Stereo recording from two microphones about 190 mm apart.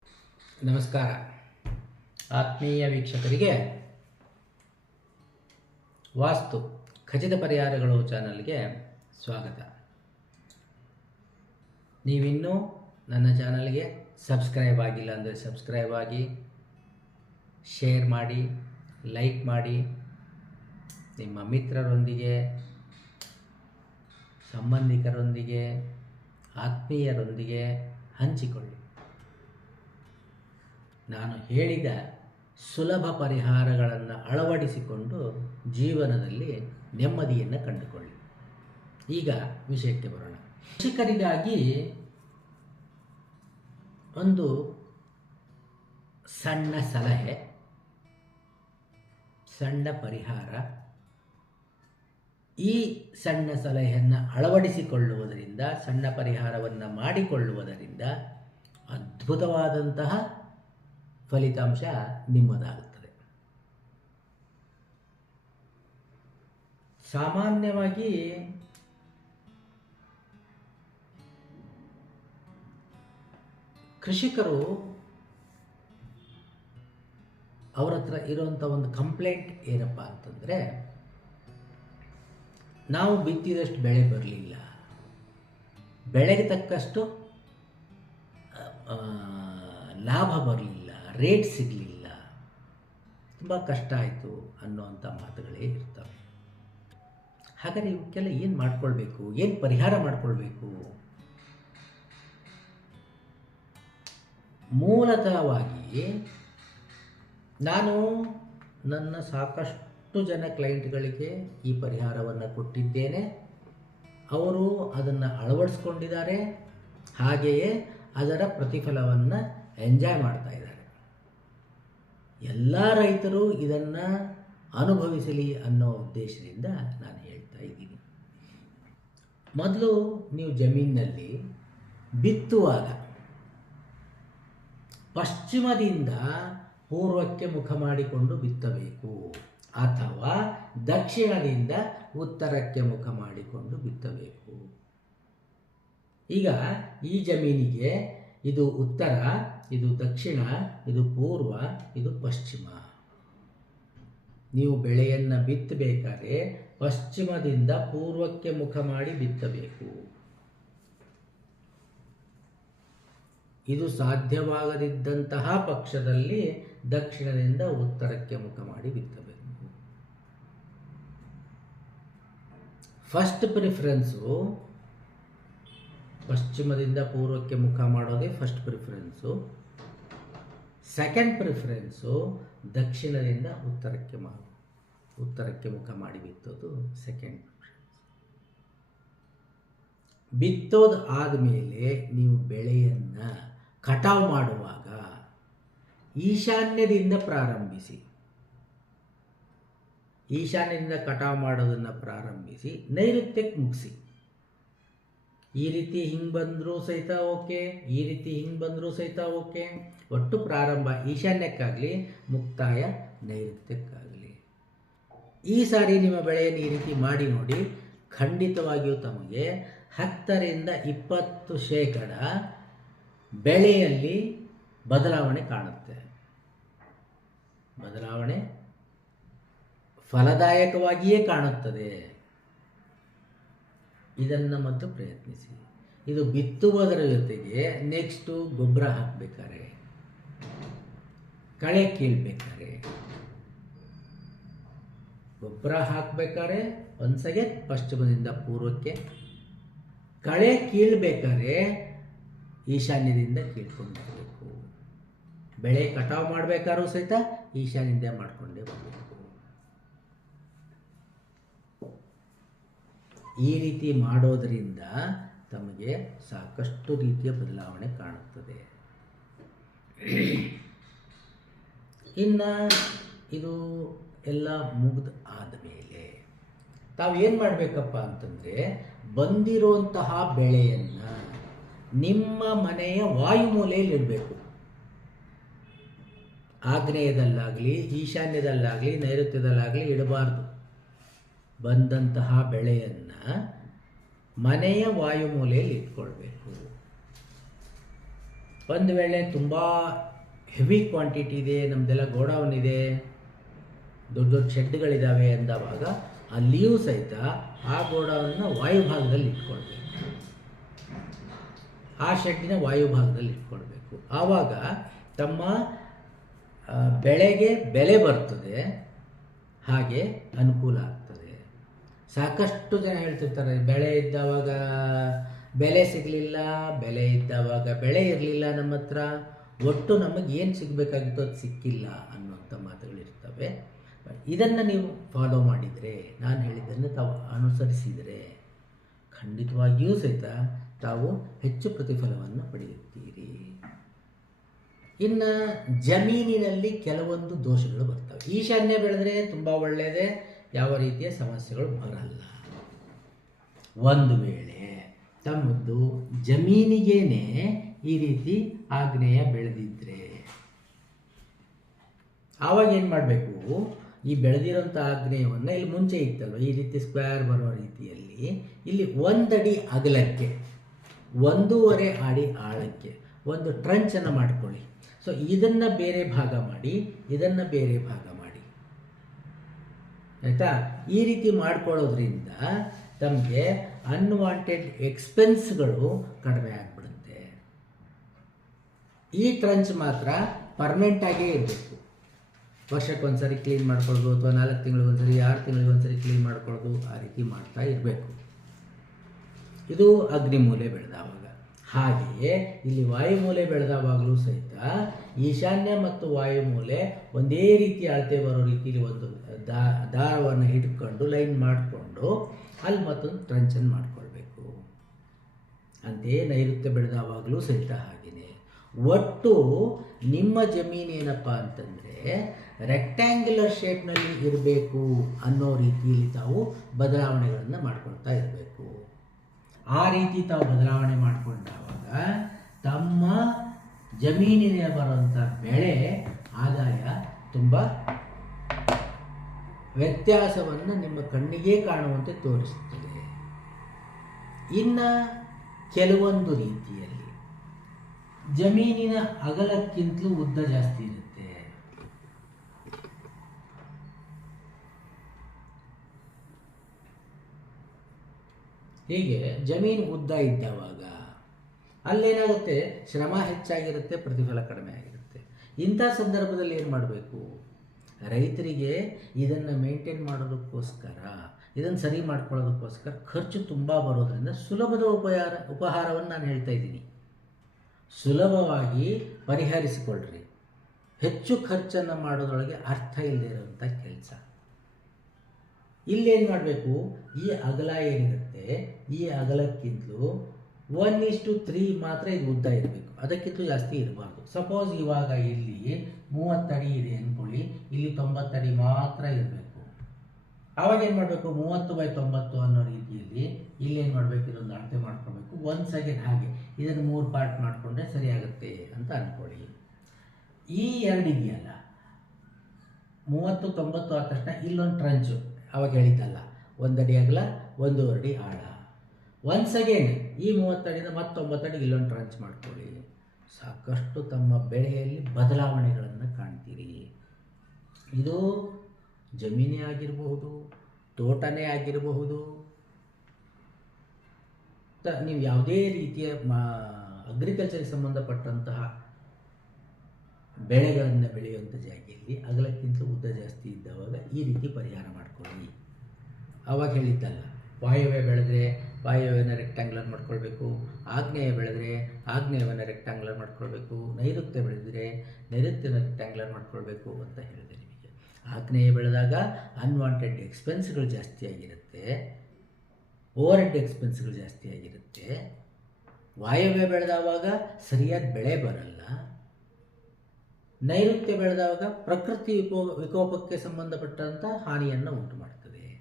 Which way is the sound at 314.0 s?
10° right (ahead or behind).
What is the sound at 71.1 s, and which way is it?
Music, centre (ahead or behind).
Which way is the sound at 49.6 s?
5° right (ahead or behind).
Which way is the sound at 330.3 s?
15° right (ahead or behind).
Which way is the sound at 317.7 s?
10° right (ahead or behind).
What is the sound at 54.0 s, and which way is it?
A man's voice, 5° right (ahead or behind).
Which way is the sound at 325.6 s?
15° right (ahead or behind).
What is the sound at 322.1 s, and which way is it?
Speech, 15° right (ahead or behind).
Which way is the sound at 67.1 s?
10° right (ahead or behind).